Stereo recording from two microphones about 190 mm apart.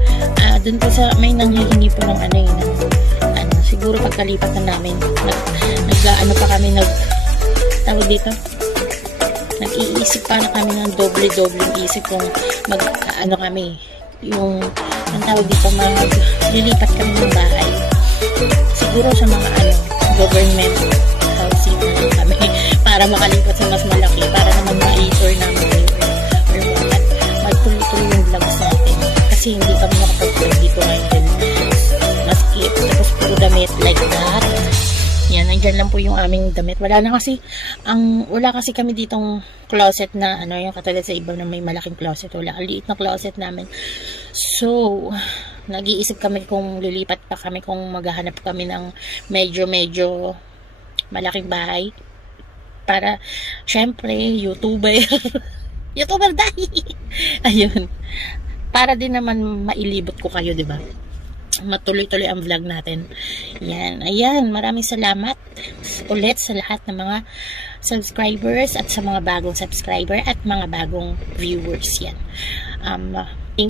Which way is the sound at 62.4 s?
90° right.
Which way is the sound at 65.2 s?
30° right (ahead or behind).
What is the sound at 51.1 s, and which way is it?
Speech, 75° right (ahead or behind).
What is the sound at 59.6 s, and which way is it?
Speech, 70° right (ahead or behind).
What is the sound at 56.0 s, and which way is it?
Speech, 35° right (ahead or behind).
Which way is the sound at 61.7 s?
80° right.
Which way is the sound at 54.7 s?
75° right (ahead or behind).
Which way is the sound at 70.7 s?
30° right (ahead or behind).